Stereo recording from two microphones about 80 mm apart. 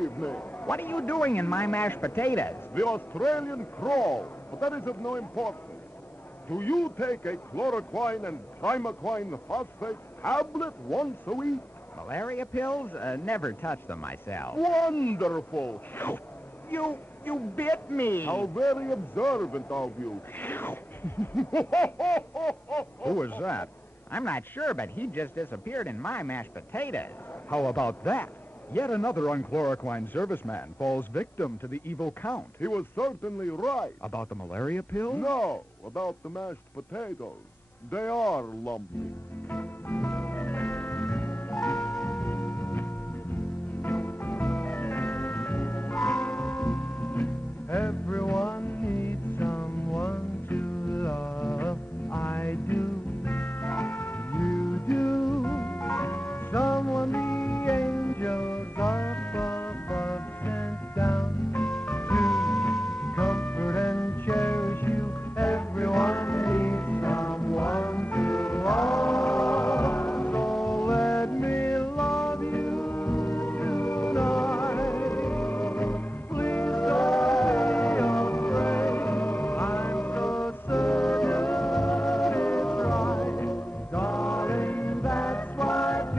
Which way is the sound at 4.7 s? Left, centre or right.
Left.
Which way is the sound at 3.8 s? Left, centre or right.
Centre.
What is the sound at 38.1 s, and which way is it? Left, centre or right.
Speech, centre.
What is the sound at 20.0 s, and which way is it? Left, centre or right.
A man's voice, left.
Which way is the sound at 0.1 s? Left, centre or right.
Left.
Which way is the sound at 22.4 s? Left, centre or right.
Centre.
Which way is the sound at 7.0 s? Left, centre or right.
Left.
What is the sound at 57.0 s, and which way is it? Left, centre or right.
Music, centre.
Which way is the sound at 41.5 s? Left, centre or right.
Centre.